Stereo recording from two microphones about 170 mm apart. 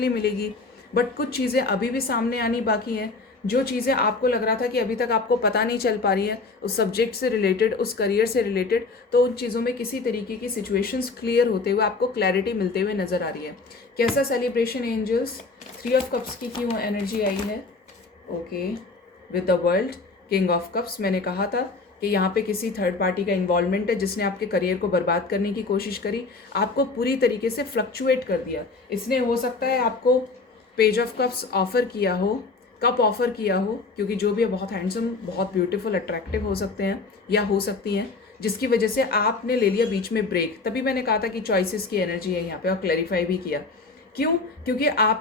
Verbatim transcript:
मिलेगी, बट कुछ चीज़ें अभी भी सामने आनी बाकी हैं। जो चीज़ें आपको लग रहा था कि अभी तक आपको पता नहीं चल पा रही है उस सब्जेक्ट से रिलेटेड, उस करियर से रिलेटेड, तो उन चीज़ों में किसी तरीके की सिचुएशंस क्लियर होते हुए आपको क्लैरिटी मिलते हुए नज़र आ रही है। कैसा celebration angels? Three of cups की क्यों एनर्जी आई है? Okay, with the world, king of cups. मैंने कहा था कि यहाँ पे किसी थर्ड पार्टी का इन्वॉल्वमेंट है जिसने आपके करियर को बर्बाद करने की कोशिश करी, आपको पूरी तरीके से फ्लक्चुएट कर दिया। इसने हो सकता है आपको पेज ऑफ कप्स ऑफर किया हो, कप ऑफर किया हो, क्योंकि जो भी है बहुत हैंडसम, बहुत ब्यूटीफुल, अट्रैक्टिव हो सकते हैं या हो सकती हैं, जिसकी वजह से आपने ले लिया बीच में ब्रेक। तभी मैंने कहा था कि चॉइसेस की एनर्जी है यहाँ पे, और क्लैरिफाई भी किया। क्यों? क्योंकि आप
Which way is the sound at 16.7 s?
60° left (ahead or behind).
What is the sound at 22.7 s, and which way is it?
A woman's voice, 65° left (ahead or behind).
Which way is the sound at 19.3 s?
65° left (ahead or behind).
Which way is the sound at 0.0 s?
65° left (ahead or behind).